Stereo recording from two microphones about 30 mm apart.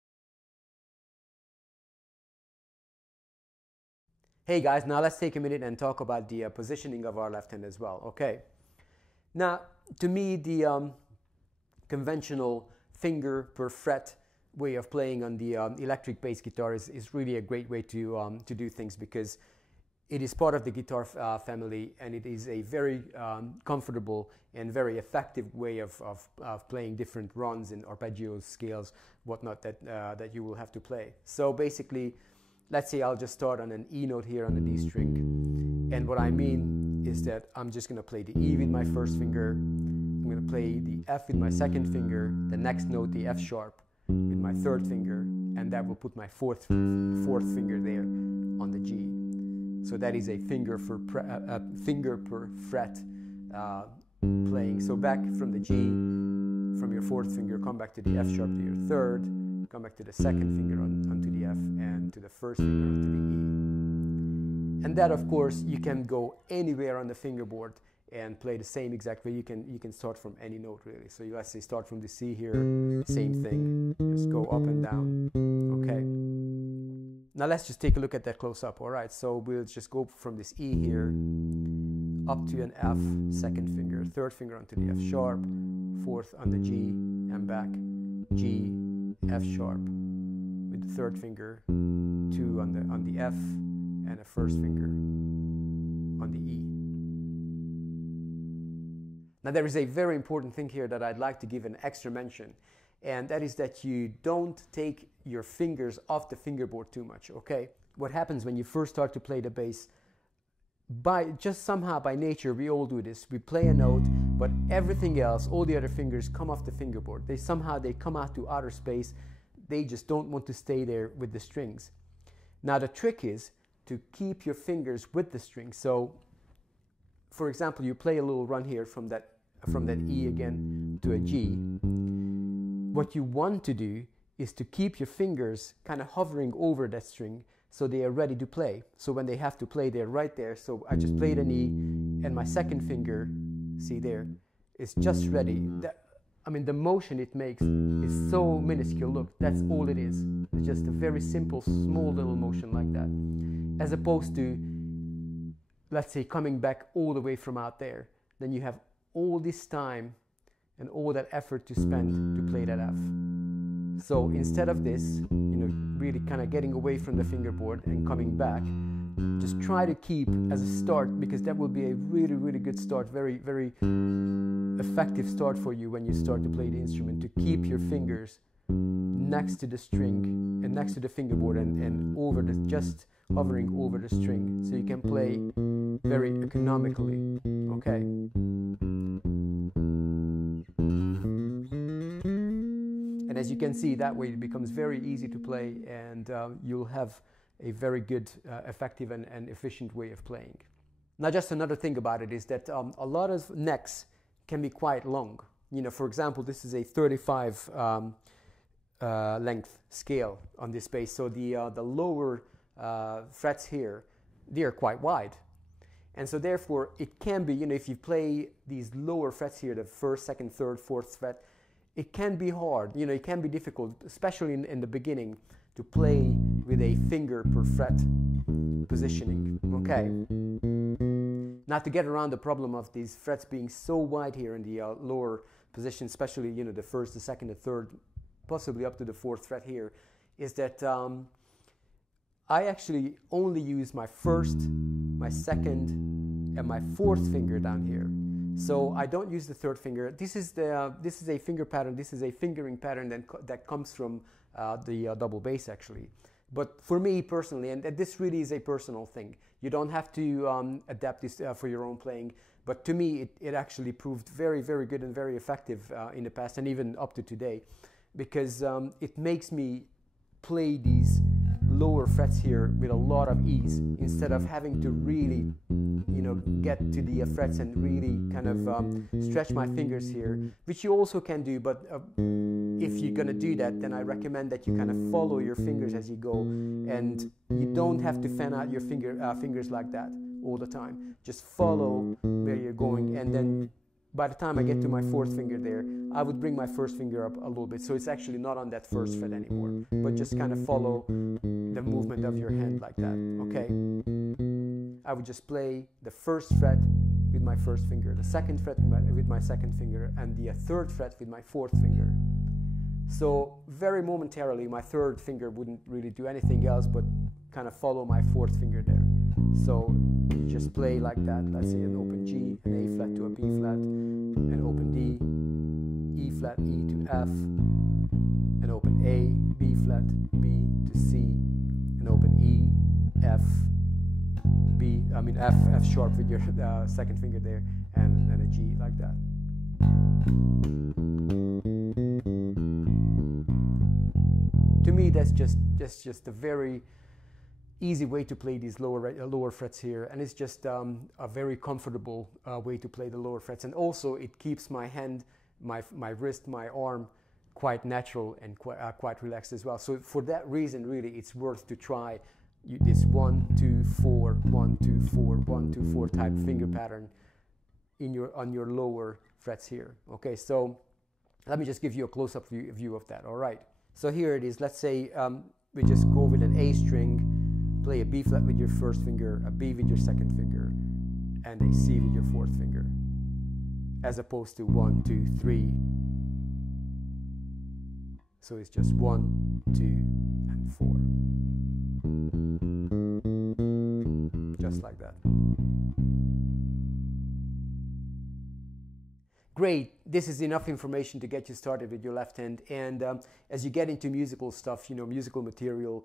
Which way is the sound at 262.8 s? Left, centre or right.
Left.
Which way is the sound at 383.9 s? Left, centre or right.
Left.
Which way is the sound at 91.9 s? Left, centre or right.
Centre.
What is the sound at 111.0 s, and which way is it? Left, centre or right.
Speech, left.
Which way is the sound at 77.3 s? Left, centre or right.
Left.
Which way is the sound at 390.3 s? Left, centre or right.
Left.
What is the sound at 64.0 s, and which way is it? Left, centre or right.
Music, left.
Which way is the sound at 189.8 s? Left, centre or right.
Left.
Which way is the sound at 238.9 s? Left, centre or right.
Left.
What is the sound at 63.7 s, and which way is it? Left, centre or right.
Music, centre.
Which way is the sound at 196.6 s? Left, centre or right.
Left.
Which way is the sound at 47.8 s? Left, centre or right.
Centre.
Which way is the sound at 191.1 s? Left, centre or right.
Left.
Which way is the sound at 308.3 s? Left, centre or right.
Left.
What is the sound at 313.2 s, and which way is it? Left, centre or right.
Speech, left.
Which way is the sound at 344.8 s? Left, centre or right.
Left.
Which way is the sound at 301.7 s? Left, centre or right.
Left.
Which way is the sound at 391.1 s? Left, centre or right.
Centre.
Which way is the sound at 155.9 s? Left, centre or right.
Left.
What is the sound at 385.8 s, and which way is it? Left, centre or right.
Speech, centre.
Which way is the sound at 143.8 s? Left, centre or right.
Left.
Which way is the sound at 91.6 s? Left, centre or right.
Left.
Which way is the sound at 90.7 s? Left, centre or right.
Centre.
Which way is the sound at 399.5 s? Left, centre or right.
Left.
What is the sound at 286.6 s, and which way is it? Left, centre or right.
Speech, left.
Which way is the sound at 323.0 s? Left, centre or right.
Left.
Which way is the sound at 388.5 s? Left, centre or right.
Left.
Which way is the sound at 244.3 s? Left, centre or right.
Left.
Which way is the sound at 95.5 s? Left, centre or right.
Left.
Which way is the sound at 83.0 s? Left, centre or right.
Centre.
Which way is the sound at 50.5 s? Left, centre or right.
Left.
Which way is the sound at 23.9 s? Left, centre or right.
Left.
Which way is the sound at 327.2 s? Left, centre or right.
Centre.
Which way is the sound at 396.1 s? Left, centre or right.
Centre.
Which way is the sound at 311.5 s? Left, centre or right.
Centre.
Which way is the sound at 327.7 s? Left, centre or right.
Centre.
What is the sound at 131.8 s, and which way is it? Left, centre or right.
Guitar, left.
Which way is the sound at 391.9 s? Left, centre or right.
Left.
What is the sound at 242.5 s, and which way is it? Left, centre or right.
Speech, left.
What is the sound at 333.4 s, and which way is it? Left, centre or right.
Music, centre.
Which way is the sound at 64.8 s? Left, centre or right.
Left.